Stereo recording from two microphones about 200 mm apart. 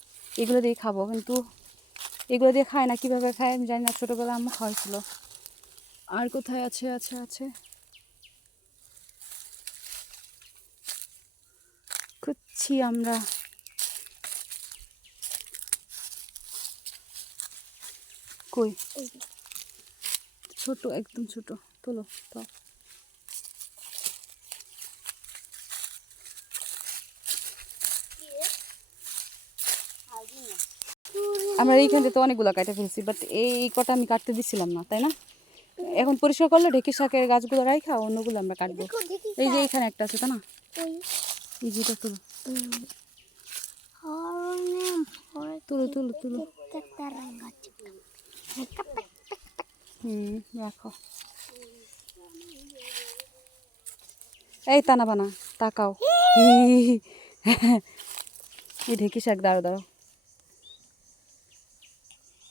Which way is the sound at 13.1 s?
50° right (ahead or behind).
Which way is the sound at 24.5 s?
45° right (ahead or behind).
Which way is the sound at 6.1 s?
30° left (ahead or behind).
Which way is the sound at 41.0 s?
30° right (ahead or behind).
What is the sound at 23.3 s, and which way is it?
Tearing, 20° right (ahead or behind).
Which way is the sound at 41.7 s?
25° right (ahead or behind).